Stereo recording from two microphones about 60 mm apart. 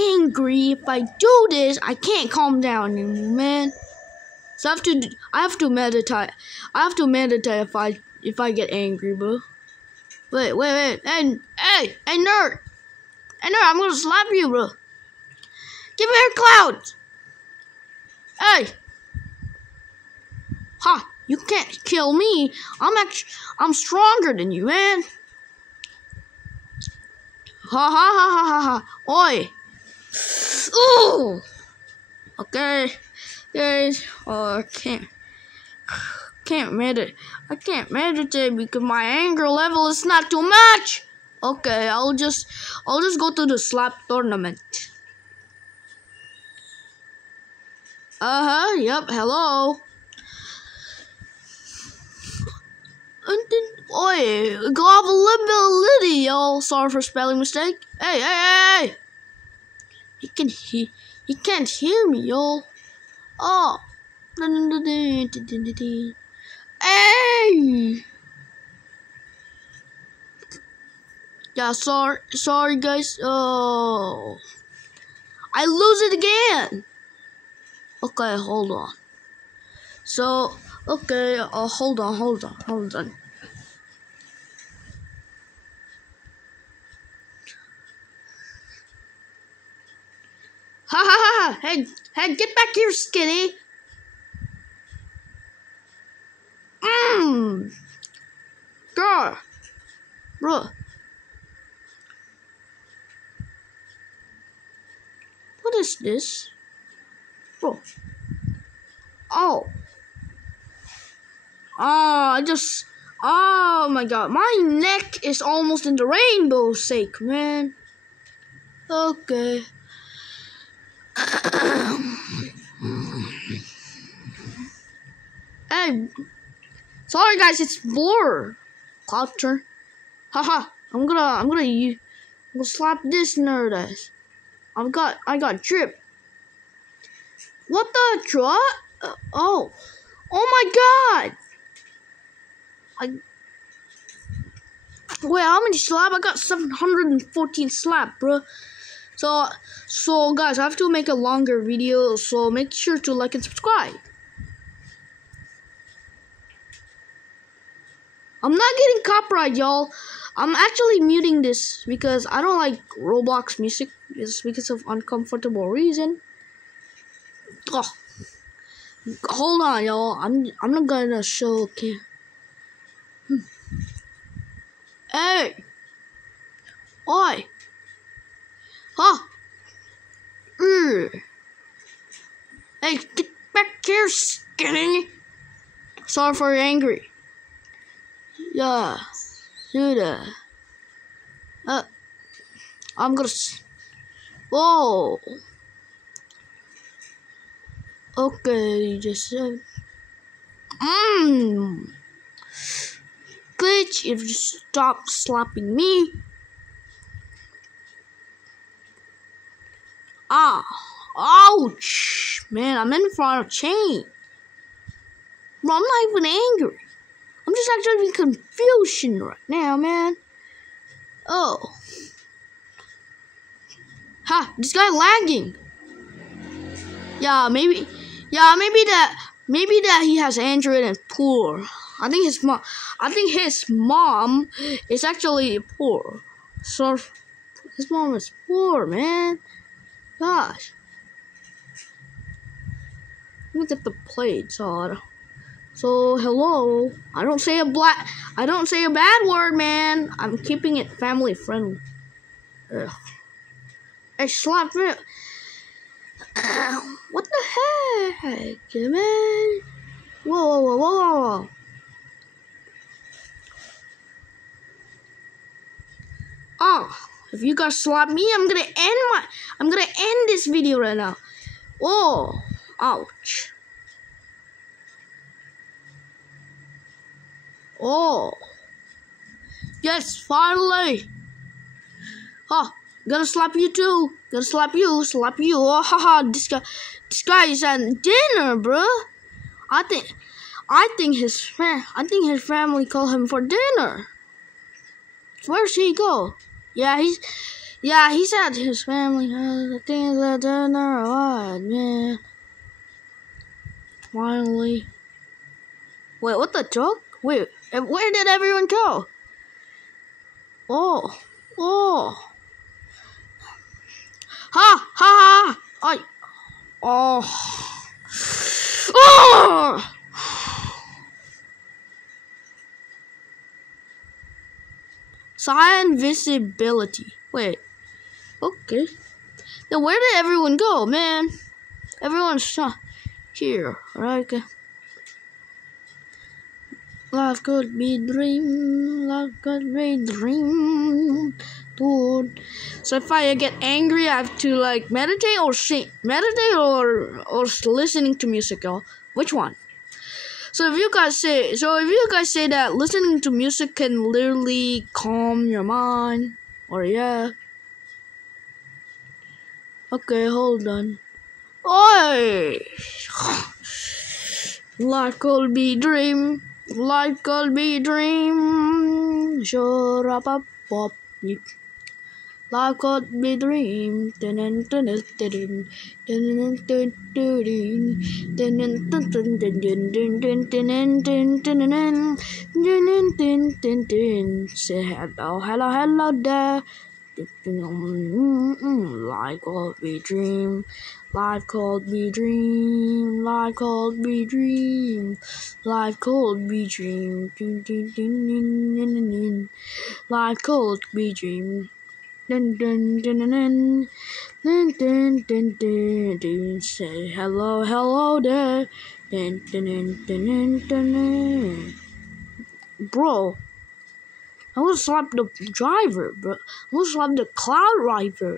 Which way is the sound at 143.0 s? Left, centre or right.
Left.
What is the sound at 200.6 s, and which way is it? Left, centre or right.
A woman's voice, centre.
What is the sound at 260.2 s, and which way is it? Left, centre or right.
Speech, left.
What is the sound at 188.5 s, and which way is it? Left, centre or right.
A woman's voice, centre.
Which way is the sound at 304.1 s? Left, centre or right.
Centre.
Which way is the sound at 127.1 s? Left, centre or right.
Centre.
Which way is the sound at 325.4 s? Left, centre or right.
Left.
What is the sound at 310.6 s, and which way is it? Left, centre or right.
A child's voice, left.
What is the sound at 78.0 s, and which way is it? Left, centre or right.
A woman's voice, centre.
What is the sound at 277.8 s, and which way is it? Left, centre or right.
Speech, left.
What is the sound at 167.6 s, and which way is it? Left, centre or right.
Speech, centre.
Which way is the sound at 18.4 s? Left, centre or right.
Centre.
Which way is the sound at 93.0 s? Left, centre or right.
Centre.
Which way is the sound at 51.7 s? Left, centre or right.
Centre.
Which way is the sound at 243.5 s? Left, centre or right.
Centre.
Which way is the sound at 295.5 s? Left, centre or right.
Centre.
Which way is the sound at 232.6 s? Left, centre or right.
Left.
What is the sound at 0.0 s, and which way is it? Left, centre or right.
Speech, centre.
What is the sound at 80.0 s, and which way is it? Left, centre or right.
Speech, left.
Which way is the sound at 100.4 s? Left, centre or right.
Centre.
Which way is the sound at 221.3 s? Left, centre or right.
Centre.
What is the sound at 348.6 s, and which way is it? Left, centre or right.
Speech, centre.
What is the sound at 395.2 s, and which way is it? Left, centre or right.
Speech, centre.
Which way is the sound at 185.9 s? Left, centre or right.
Centre.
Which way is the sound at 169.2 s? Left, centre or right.
Centre.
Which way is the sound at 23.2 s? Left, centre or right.
Centre.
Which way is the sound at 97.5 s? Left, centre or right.
Centre.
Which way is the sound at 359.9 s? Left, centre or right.
Centre.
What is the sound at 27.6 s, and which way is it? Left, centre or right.
Speech, centre.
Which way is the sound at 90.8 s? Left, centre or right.
Centre.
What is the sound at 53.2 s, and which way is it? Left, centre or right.
A woman's voice, centre.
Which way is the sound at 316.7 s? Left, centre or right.
Left.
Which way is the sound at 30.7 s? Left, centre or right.
Centre.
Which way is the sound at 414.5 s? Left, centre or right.
Centre.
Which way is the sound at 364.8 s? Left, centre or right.
Centre.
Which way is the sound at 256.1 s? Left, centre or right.
Left.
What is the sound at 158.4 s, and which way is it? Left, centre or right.
Speech, centre.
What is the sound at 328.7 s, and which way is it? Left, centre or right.
Speech, left.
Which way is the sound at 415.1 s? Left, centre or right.
Centre.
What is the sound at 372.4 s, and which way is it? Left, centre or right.
Music, centre.